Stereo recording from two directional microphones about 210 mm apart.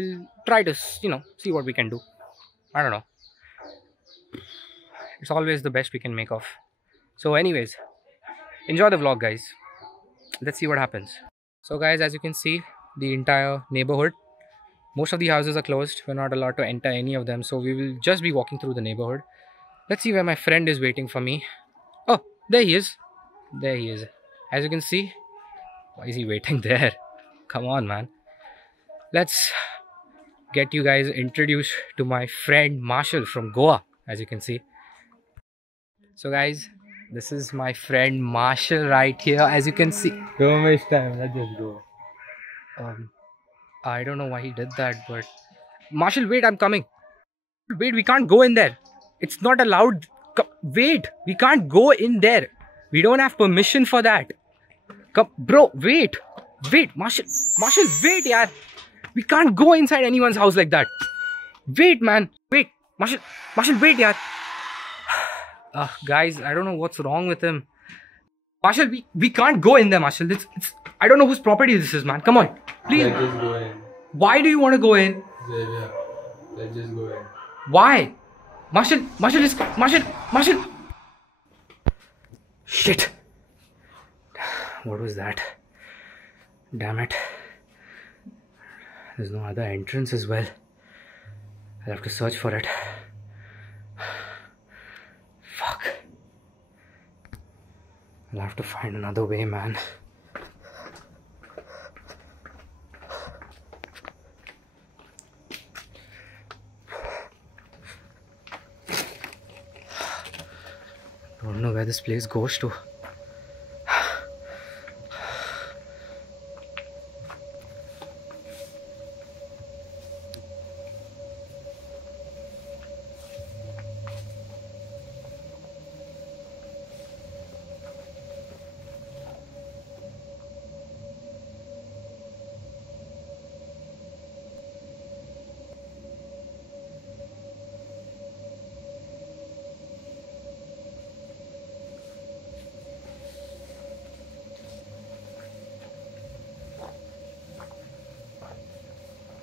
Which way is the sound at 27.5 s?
5° right (ahead or behind).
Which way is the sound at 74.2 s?
5° right (ahead or behind).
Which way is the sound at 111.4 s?
Centre (ahead or behind).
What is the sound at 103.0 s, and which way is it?
Dog, 10° right (ahead or behind).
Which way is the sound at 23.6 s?
5° right (ahead or behind).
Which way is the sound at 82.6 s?
15° right (ahead or behind).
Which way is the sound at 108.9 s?
45° right (ahead or behind).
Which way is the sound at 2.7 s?
5° right (ahead or behind).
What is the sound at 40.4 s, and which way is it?
Speech, 55° right (ahead or behind).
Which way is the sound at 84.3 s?
15° right (ahead or behind).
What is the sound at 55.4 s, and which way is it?
Speech, 5° right (ahead or behind).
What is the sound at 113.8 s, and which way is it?
Gasp, 5° right (ahead or behind).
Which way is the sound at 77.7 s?
5° right (ahead or behind).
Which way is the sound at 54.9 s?
5° right (ahead or behind).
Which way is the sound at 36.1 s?
5° right (ahead or behind).